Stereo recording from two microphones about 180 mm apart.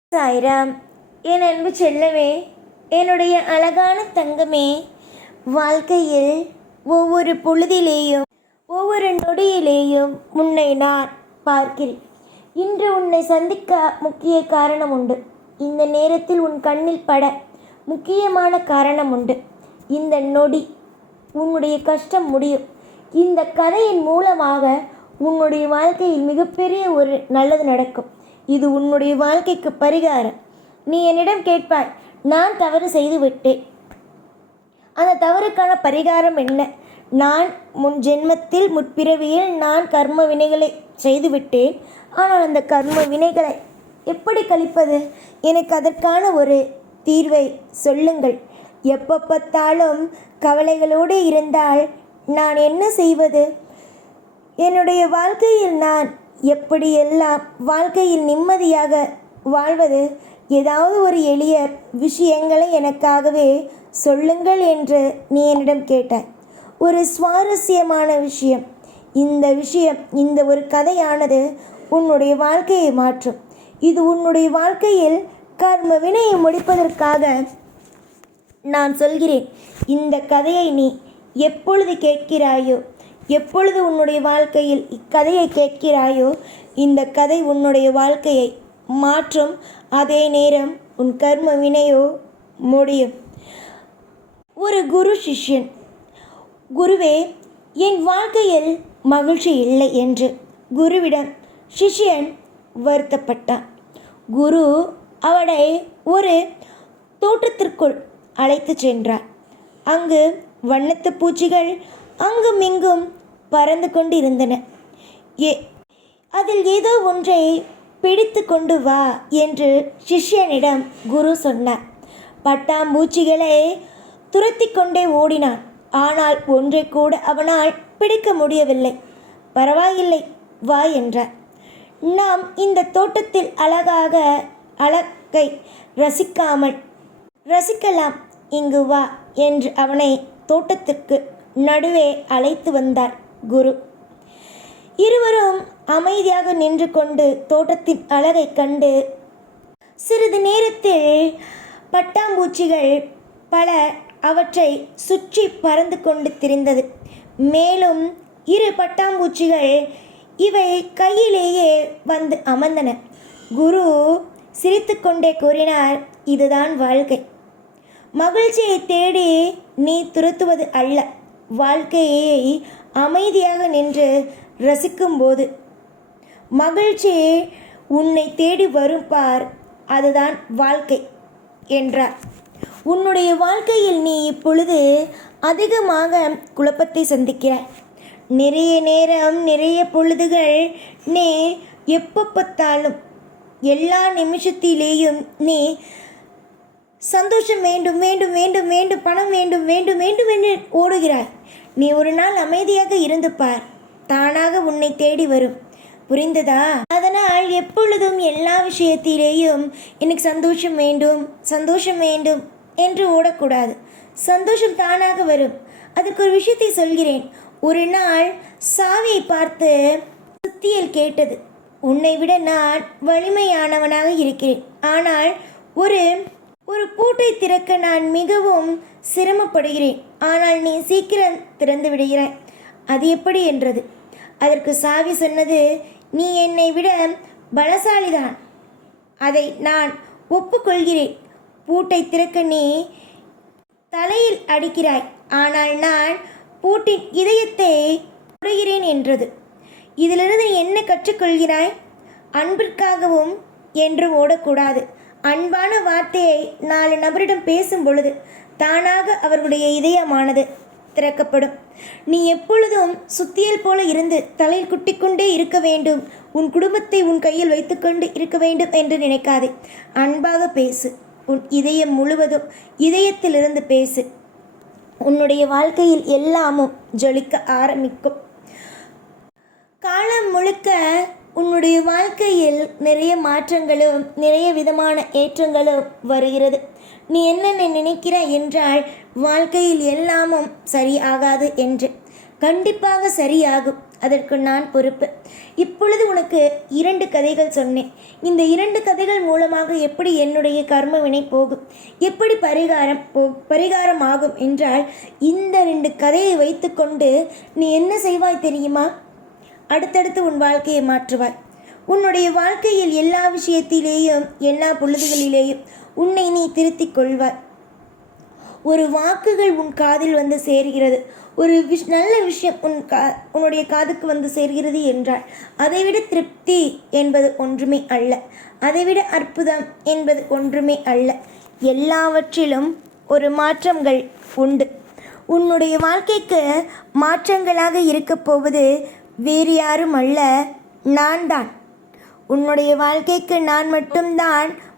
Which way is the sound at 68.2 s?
55° left (ahead or behind).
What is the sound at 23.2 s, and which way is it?
A woman's voice, 25° left (ahead or behind).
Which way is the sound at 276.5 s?
40° left (ahead or behind).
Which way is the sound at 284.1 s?
40° left (ahead or behind).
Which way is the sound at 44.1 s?
25° left (ahead or behind).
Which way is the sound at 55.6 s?
30° left (ahead or behind).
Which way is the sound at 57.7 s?
50° left (ahead or behind).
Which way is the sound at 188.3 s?
40° left (ahead or behind).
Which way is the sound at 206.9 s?
40° left (ahead or behind).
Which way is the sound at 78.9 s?
25° right (ahead or behind).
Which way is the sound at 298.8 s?
40° left (ahead or behind).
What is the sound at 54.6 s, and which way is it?
A child's voice, 40° left (ahead or behind).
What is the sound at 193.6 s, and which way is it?
A woman's voice, 45° left (ahead or behind).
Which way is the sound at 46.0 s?
30° left (ahead or behind).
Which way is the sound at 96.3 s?
30° left (ahead or behind).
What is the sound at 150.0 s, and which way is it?
A woman's voice, 40° left (ahead or behind).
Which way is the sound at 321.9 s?
55° left (ahead or behind).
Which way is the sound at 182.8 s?
25° left (ahead or behind).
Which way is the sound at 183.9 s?
25° left (ahead or behind).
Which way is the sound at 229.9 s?
45° left (ahead or behind).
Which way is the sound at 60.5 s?
35° left (ahead or behind).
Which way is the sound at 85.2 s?
10° left (ahead or behind).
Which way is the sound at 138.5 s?
35° left (ahead or behind).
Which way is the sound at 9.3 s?
25° left (ahead or behind).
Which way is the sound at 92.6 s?
35° left (ahead or behind).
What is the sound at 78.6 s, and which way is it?
A woman's voice, 5° right (ahead or behind).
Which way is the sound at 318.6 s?
45° left (ahead or behind).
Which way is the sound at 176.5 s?
45° left (ahead or behind).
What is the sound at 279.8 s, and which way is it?
Child singing, 50° left (ahead or behind).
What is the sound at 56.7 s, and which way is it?
Speech, 50° left (ahead or behind).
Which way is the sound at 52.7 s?
30° left (ahead or behind).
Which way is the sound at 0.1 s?
10° left (ahead or behind).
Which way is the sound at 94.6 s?
35° left (ahead or behind).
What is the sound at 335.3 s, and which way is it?
A child's voice, 25° left (ahead or behind).